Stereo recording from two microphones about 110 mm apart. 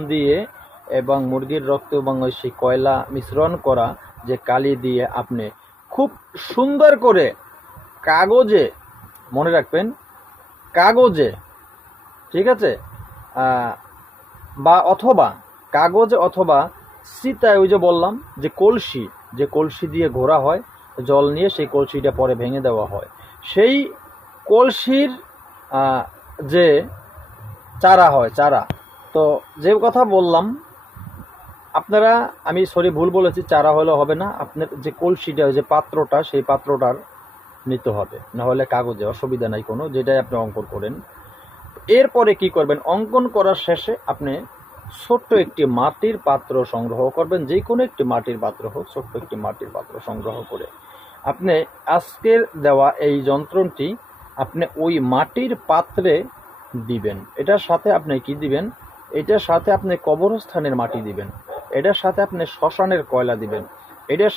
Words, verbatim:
দিয়ে এবং মুরগির রক্ত এবং সেই কয়লা মিশ্রণ করা যে কালি দিয়ে আপনি খুব সুন্দর করে কাগজে, মনে রাখবেন কাগজে, ঠিক আছে, বা অথবা কাগজে অথবা সীতায়, ওই যে বললাম যে কলসি, যে কলসি দিয়ে ঘোরা হয় জল নিয়ে, সেই কলসিটা পরে ভেঙে দেওয়া হয়, সেই কলসির যে চারা হয়, চারা, তো যে কথা বললাম আপনারা, আমি সরি ভুল বলেছি, চারা হলে হবে না, আপনার যে কলসিটা, যে পাত্রটা, সেই পাত্রটার নিতে হবে, নাহলে কাগজে অসুবিধা নাই কোনো, যেটাই আপনি অঙ্কন করেন। এরপরে কি করবেন, অঙ্কন করার শেষে আপনি ছোট্ট একটি মাটির পাত্র সংগ্রহ করবেন, যে কোনো একটি মাটির পাত্র হোক, ছোট্ট একটি মাটির পাত্র সংগ্রহ করে আপনি আজকের দেওয়া এই যন্ত্রটি আপনি ওই মাটির পাত্রে দিবেন। এটার সাথে আপনি কি দিবেন, এটার সাথে আপনি কবরস্থানের মাটি দিবেন, এটার সাথে আপনি শ্মশানের কয়লা দিবেন, এটার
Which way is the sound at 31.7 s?
15° right (ahead or behind).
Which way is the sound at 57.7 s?
10° right (ahead or behind).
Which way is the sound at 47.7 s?
5° right (ahead or behind).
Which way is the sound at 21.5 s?
15° right (ahead or behind).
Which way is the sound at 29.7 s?
15° right (ahead or behind).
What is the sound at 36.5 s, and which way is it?
Speech, 5° right (ahead or behind).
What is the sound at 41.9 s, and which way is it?
Speech, 15° right (ahead or behind).